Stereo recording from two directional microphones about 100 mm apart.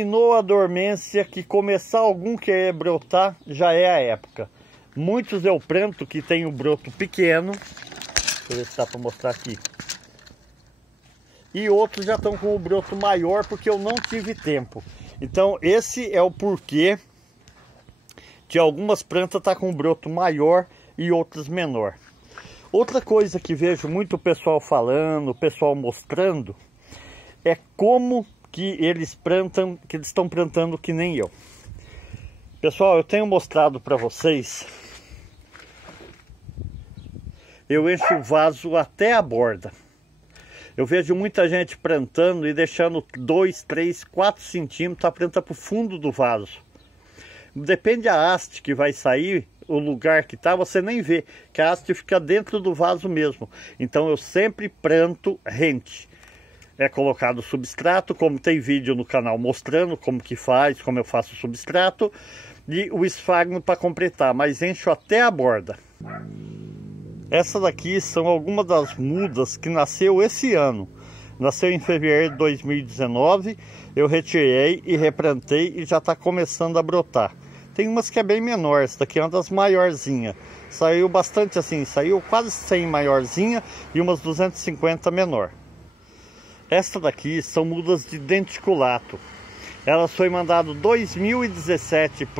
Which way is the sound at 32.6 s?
5° right (ahead or behind).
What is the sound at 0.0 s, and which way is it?
Speech, 25° right (ahead or behind).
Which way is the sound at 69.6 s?
10° right (ahead or behind).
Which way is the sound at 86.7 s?
10° right (ahead or behind).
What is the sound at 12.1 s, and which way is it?
Speech, 15° right (ahead or behind).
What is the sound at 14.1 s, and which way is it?
Speech, 10° right (ahead or behind).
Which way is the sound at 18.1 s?
5° right (ahead or behind).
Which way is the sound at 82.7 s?
10° right (ahead or behind).